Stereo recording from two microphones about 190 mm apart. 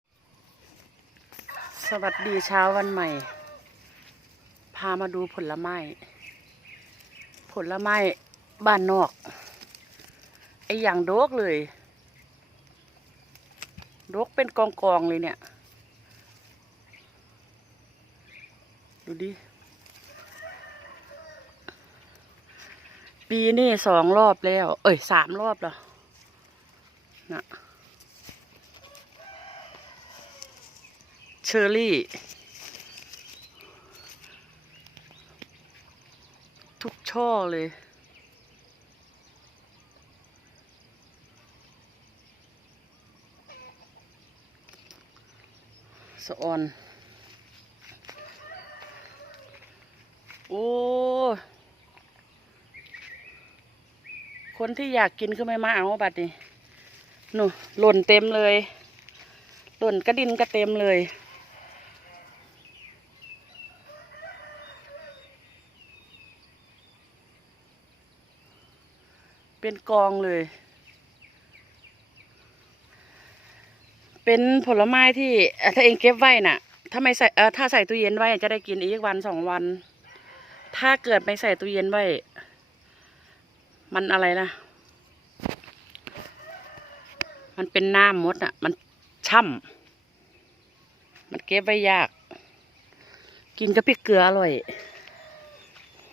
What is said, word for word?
สวัสดีเช้าวันใหม่พามาดูผลไม้ผลไม้บ้านนอกไอ้อย่างโดกเลยโดกเป็นกองๆเลยเนี่ยดูดิปีนี้สองรอบแล้วเอ้ยสามรอบแล้วนะเชอร์รี่ทุกช่อเลยสะออนโอ้คนที่อยากกินคือไม่มาเอาบัดนี้หนูหล่นเต็มเลยหล่นกระดินกระเต็มเลยเป็นกองเลยเป็นผลไม้ที่ถ้าเองเก็บไว้น่ะถ้าไม่ใส่เออถ้าใส่ตู้เย็นไว้จะได้กินอีกวันสองวันถ้าเกิดไม่ใส่ตู้เย็นไว้มันอะไรนะมันเป็นน้ำมดอ่ะมันช่ำมันเก็บไว้ยากกินกับพริกเกลืออร่อย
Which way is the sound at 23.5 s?
10° right (ahead or behind).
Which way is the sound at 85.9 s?
5° right (ahead or behind).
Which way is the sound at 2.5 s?
15° right (ahead or behind).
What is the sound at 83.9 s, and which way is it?
Speech, 5° right (ahead or behind).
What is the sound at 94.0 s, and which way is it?
Speech, 15° left (ahead or behind).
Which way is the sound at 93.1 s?
25° right (ahead or behind).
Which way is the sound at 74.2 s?
5° right (ahead or behind).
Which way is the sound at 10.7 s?
10° right (ahead or behind).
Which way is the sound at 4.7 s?
15° right (ahead or behind).